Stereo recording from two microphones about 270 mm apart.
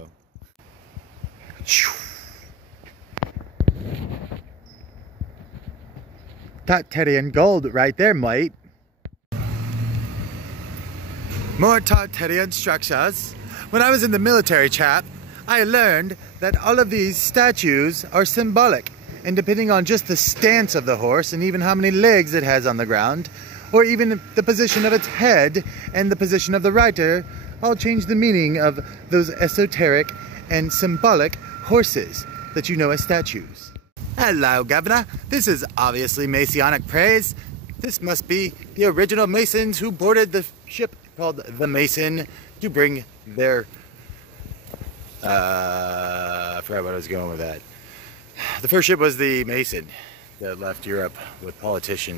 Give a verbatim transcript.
That Teddy and gold right there, mate. More Todd Teddy instructions. When I was in the military, chap, I learned that all of these statues are symbolic, and depending on just the stance of the horse and even how many legs it has on the ground, or even the position of its head and the position of the rider, all change the meaning of those esoteric and symbolic horses that you know as statues. Hello, Governor. This is obviously Masonic praise. This must be the original Masons who boarded the ship called the Mason to bring their... Uh, I forgot what I was going with that. The first ship was the Mason that left Europe with politicians.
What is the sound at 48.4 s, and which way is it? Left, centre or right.
Speech, right.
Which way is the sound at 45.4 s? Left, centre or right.
Right.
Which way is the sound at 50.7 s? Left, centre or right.
Right.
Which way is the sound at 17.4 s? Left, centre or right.
Right.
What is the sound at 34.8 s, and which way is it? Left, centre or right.
Speech, right.